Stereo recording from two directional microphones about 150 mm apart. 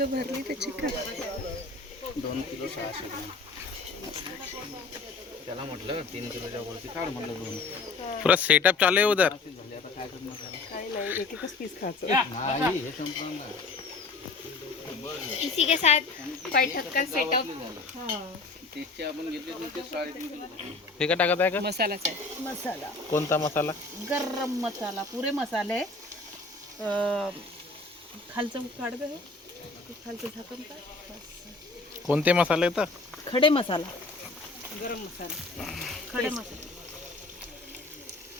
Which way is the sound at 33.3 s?
35° left (ahead or behind).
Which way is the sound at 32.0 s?
10° right (ahead or behind).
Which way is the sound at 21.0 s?
10° left (ahead or behind).